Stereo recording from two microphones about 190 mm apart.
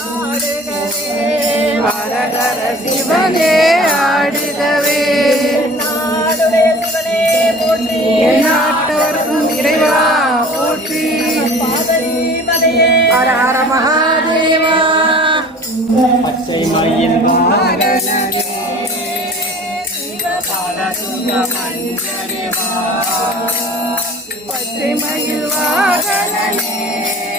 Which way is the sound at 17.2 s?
55° left (ahead or behind).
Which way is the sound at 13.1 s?
15° right (ahead or behind).